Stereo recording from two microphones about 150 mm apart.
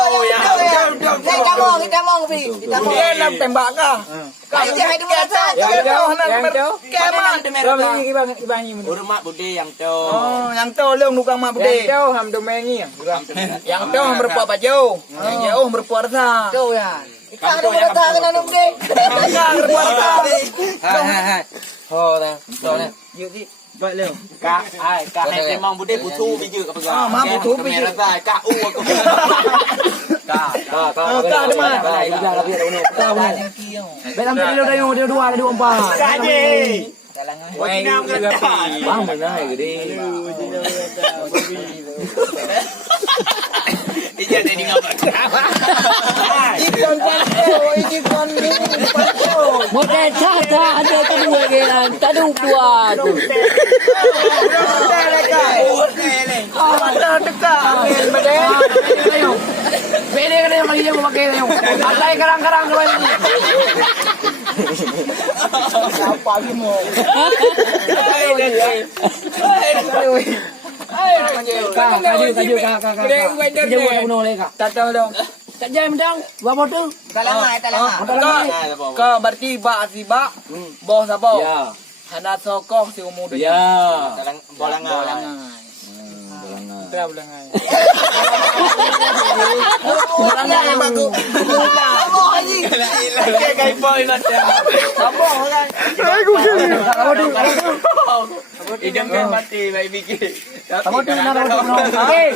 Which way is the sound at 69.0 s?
45° right (ahead or behind).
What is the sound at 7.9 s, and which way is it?
Speech, 25° right (ahead or behind).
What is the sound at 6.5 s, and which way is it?
Speech, 25° right (ahead or behind).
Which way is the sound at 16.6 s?
30° left (ahead or behind).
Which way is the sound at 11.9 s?
25° right (ahead or behind).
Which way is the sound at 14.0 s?
10° left (ahead or behind).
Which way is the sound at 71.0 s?
35° left (ahead or behind).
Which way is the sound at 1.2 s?
25° left (ahead or behind).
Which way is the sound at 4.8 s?
25° left (ahead or behind).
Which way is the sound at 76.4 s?
25° right (ahead or behind).